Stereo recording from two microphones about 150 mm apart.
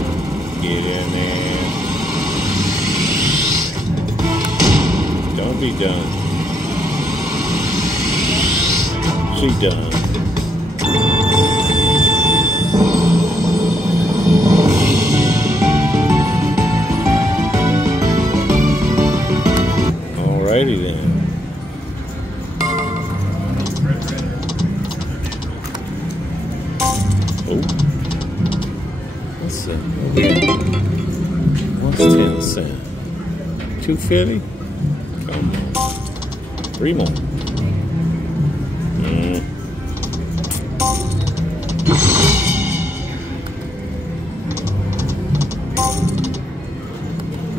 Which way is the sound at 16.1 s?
20° right (ahead or behind).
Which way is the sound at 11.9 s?
20° right (ahead or behind).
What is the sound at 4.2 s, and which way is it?
Music, 25° right (ahead or behind).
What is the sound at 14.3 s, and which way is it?
Music, 20° right (ahead or behind).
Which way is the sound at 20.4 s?
50° left (ahead or behind).